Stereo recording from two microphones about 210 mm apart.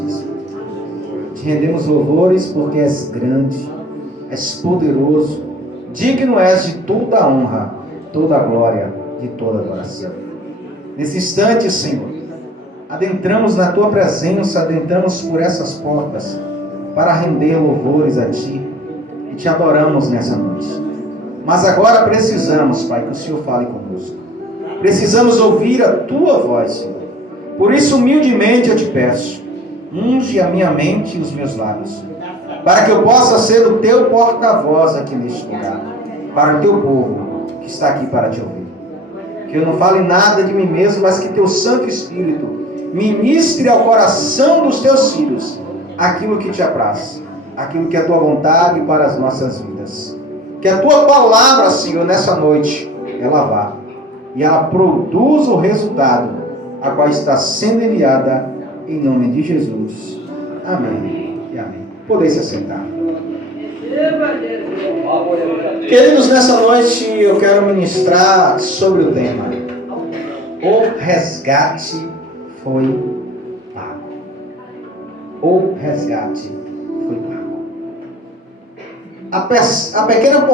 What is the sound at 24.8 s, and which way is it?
A man's voice, 40° right (ahead or behind).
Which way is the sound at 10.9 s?
40° right (ahead or behind).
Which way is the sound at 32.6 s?
40° right (ahead or behind).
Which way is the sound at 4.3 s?
40° right (ahead or behind).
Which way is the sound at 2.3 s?
40° right (ahead or behind).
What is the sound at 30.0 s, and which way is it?
A man's voice, 40° right (ahead or behind).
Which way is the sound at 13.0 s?
40° right (ahead or behind).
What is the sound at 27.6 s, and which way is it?
A man's voice, 40° right (ahead or behind).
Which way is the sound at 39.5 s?
40° right (ahead or behind).